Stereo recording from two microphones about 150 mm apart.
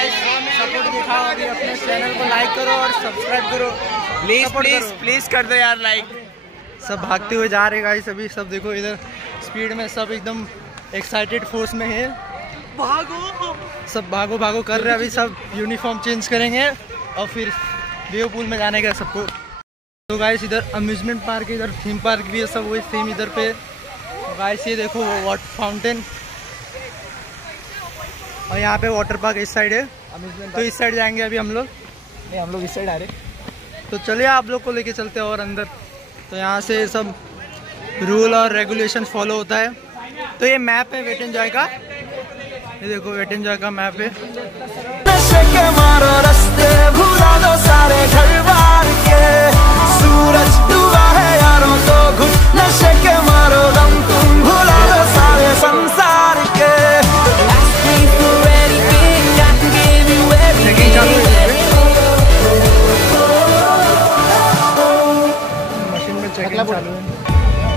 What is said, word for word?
Support दिखाओ, अभी अपने चैनल को लाइक करो और सब्सक्राइब करो प्लीज प्लीज प्लीज कर दो यार लाइक। सब भागते हुए जा रहे गाइस, अभी सब देखो इधर स्पीड में, सब एकदम एक्साइटेड फोर्स में है। भागो सब भागो भागो कर रहे हैं। अभी सब यूनिफॉर्म चेंज करेंगे और फिर वेव पूल में जाने का सबको। तो गाइस इधर अम्यूजमेंट पार्क, इधर थीम पार्क भी है, सब वही सेम इधर पे। गाइस ये देखो वाटर फाउंटेन, और यहाँ पे वाटर पार्क इस साइड है, तो इस साइड जाएंगे अभी हम लोग। नहीं हम लोग इस साइड आ रहे, तो चलिए आप लोग को लेके चलते हैं और अंदर। तो यहाँ से सब रूल और रेगुलेशन फॉलो होता है। तो ये मैप है वेट एंड जॉय का, ये देखो वेट एंड जॉय का मैप है। सूरज डूबा है यारों तो घुट नशे के मारो दम, तुम भुला दो सारे संसार के। मशीन में चेकिंग चालू है।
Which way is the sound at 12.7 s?
15° right (ahead or behind).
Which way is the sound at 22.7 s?
10° left (ahead or behind).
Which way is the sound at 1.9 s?
10° left (ahead or behind).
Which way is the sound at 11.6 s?
25° left (ahead or behind).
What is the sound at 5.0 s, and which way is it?
Speech, 20° left (ahead or behind).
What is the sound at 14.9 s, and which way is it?
Speech, 20° left (ahead or behind).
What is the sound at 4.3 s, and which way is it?
A man's voice, 70° left (ahead or behind).